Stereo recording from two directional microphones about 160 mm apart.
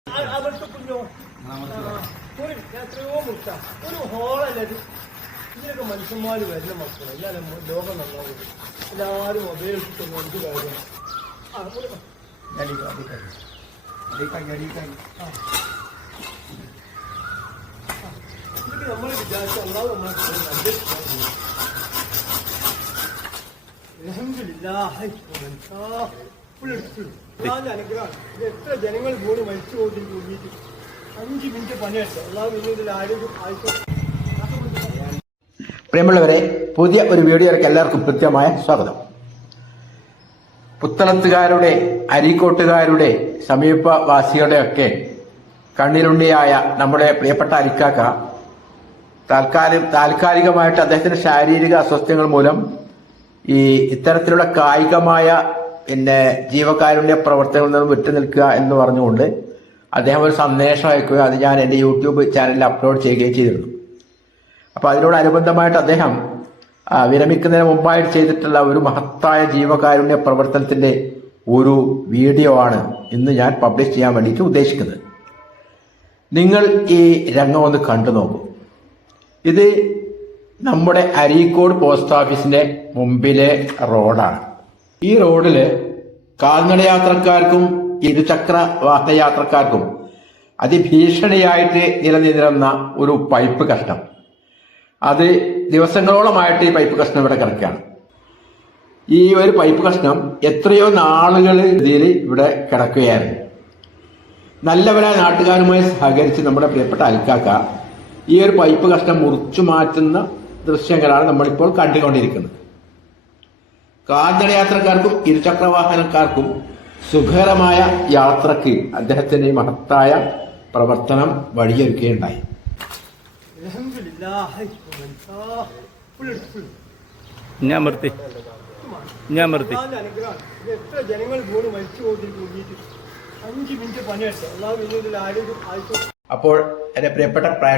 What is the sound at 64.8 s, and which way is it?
A man's voice, 25° left (ahead or behind).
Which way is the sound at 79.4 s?
25° left (ahead or behind).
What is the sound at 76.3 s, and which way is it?
A man's voice, 25° left (ahead or behind).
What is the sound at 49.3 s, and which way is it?
A man's voice, 20° left (ahead or behind).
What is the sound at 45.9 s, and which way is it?
A man's voice, 25° left (ahead or behind).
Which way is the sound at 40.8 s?
20° left (ahead or behind).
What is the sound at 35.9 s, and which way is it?
A man's voice, 20° left (ahead or behind).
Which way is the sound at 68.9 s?
20° left (ahead or behind).